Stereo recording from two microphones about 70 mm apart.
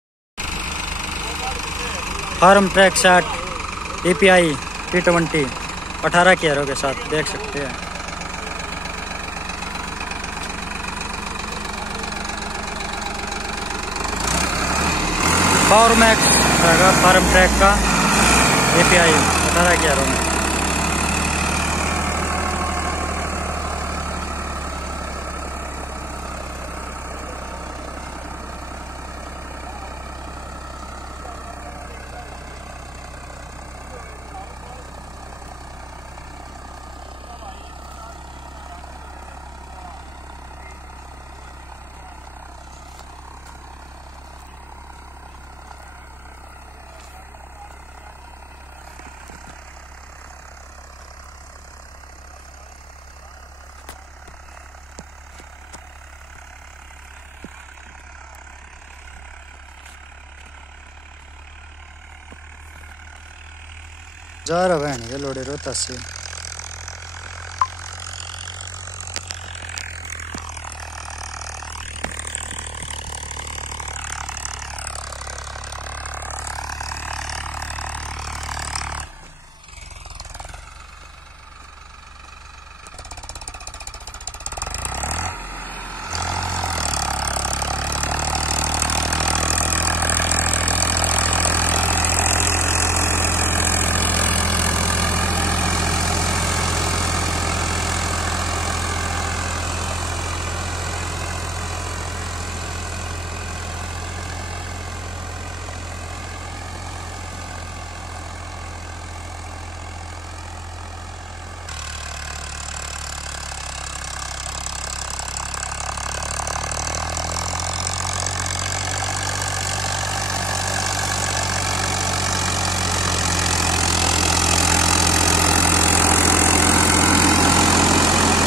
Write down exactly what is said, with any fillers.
Farm track shot A P I T twenty अठारह की arrow के साथ देख सकते हैं। पावर मैक्स फार्म ट्रैक का ए पी आई अठारह की एरो में। जा रहा है लोड़े रोहतास से।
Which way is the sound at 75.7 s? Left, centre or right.
Centre.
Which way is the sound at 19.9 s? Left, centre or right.
Centre.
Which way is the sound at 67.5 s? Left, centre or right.
Left.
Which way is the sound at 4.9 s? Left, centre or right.
Right.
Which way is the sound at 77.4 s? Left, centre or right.
Left.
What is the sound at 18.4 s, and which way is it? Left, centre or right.
Vehicle, right.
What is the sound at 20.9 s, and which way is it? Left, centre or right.
Vehicle, centre.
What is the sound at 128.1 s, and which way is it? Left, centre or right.
Vehicle, centre.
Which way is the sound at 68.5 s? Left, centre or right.
Left.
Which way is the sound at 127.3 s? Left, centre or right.
Right.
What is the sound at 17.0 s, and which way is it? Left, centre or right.
Speech, centre.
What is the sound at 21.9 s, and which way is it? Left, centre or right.
Vehicle, right.